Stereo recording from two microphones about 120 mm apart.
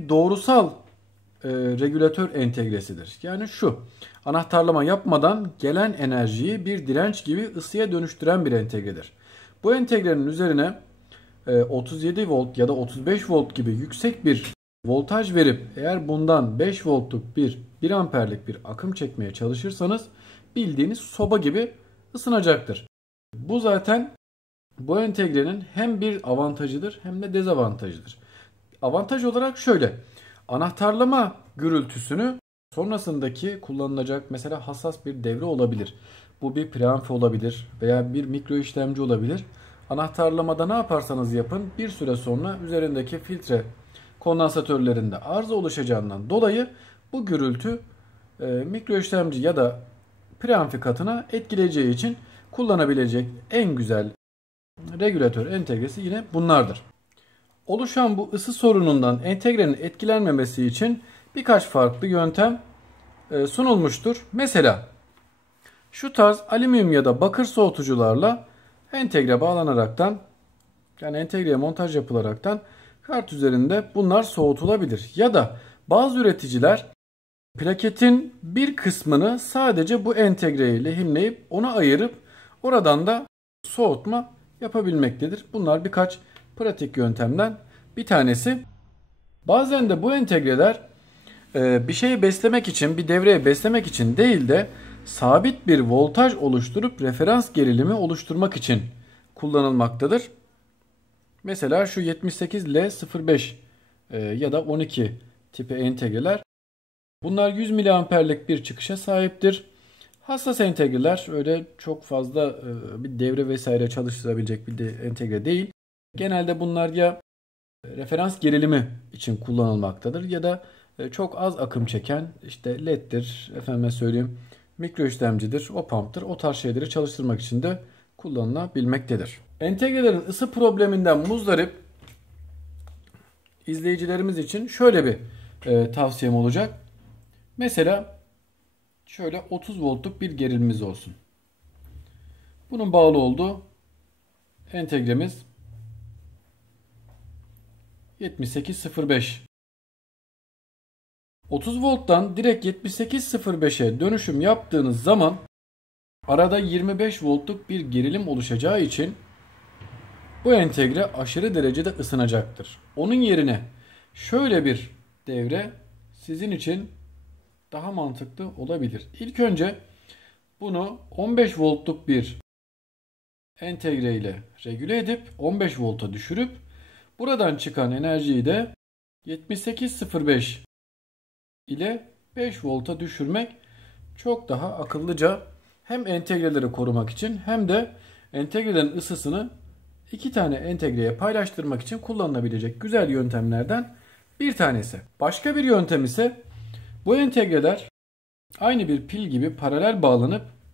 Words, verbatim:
doğrusal e, regülatör entegresidir. Yani şu, anahtarlama yapmadan gelen enerjiyi bir direnç gibi ısıya dönüştüren bir entegredir. Bu entegrenin üzerine e, otuz yedi volt ya da otuz beş volt gibi yüksek bir voltaj verip eğer bundan beş voltluk bir bir amperlik bir akım çekmeye çalışırsanız bildiğiniz soba gibi ısınacaktır. Bu zaten bu entegrenin hem bir avantajıdır hem de dezavantajıdır. Avantaj olarak şöyle, anahtarlama gürültüsünü sonrasındaki kullanılacak mesela hassas bir devre olabilir. Bu bir preamfi olabilir veya bir mikro işlemci olabilir. Anahtarlamada ne yaparsanız yapın bir süre sonra üzerindeki filtre kondansatörlerinde arıza oluşacağından dolayı bu gürültü e, mikro işlemci ya da preamfi katına etkileyeceği için kullanabilecek en güzel regülatör entegresi yine bunlardır. Oluşan bu ısı sorunundan entegrenin etkilenmemesi için birkaç farklı yöntem e, sunulmuştur. Mesela şu tarz alüminyum ya da bakır soğutucularla entegre bağlanaraktan, yani entegreye montaj yapılaraktan kart üzerinde bunlar soğutulabilir. Ya da bazı üreticiler plaketin bir kısmını sadece bu entegreyi lehimleyip ona ayırıp oradan da soğutma yapabilmektedir. Bunlar birkaç pratik yöntemden bir tanesi. Bazen de bu entegreler bir şeyi beslemek için, bir devreye beslemek için değil de sabit bir voltaj oluşturup referans gerilimi oluşturmak için kullanılmaktadır. Mesela şu yetmiş sekiz L sıfır beş ya da on iki tipi entegreler. Bunlar yüz miliamperlik bir çıkışa sahiptir. Hassas entegreler öyle çok fazla bir devre vesaire çalıştırabilecek bir de entegre değil. Genelde bunlar ya referans gerilimi için kullanılmaktadır ya da çok az akım çeken işte led'dir, efendime söyleyeyim mikro işlemcidir, op-amp'tır. O tarz şeyleri çalıştırmak için de kullanılabilmektedir. Entegrelerin ısı probleminden muzdarip izleyicilerimiz için şöyle bir e, tavsiyem olacak. Mesela şöyle otuz voltluk bir gerilimimiz olsun. Bunun bağlı olduğu entegremiz yetmiş sekiz sıfır beş. otuz volttan direkt yetmiş sekiz sıfır beşe dönüşüm yaptığınız zaman arada yirmi beş voltluk bir gerilim oluşacağı için bu entegre aşırı derecede ısınacaktır. Onun yerine şöyle bir devre sizin için daha mantıklı olabilir. İlk önce bunu on beş voltluk bir entegre ile regüle edip on beş volta düşürüp buradan çıkan enerjiyi de yetmiş sekiz sıfır beş ile beş volta düşürmek çok daha akıllıca, hem entegreleri korumak için hem de entegrelerin ısısını iki tane entegreye paylaştırmak için kullanılabilecek güzel yöntemlerden bir tanesi. Başka bir yöntem ise bu entegreler aynı bir pil gibi paralel bağlanıp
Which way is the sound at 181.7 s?
55° left (ahead or behind).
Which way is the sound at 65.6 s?
5° left (ahead or behind).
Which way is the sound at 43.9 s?
40° left (ahead or behind).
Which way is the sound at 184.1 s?
50° left (ahead or behind).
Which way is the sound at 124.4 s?
20° left (ahead or behind).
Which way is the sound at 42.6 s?
20° left (ahead or behind).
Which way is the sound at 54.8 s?
35° left (ahead or behind).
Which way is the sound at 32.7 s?
25° left (ahead or behind).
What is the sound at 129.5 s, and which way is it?
Speech, 40° left (ahead or behind).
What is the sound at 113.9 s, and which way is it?
Speech, 15° left (ahead or behind).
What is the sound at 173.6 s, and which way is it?
Speech, 60° left (ahead or behind).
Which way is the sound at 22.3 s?
35° left (ahead or behind).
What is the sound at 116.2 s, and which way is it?
Speech, 40° left (ahead or behind).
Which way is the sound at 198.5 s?
50° left (ahead or behind).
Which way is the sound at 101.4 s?
5° left (ahead or behind).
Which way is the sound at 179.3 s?
55° left (ahead or behind).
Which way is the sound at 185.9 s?
35° left (ahead or behind).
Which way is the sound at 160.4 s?
40° left (ahead or behind).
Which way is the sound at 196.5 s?
50° left (ahead or behind).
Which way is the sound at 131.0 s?
15° left (ahead or behind).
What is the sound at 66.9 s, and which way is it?
Speech, 30° left (ahead or behind).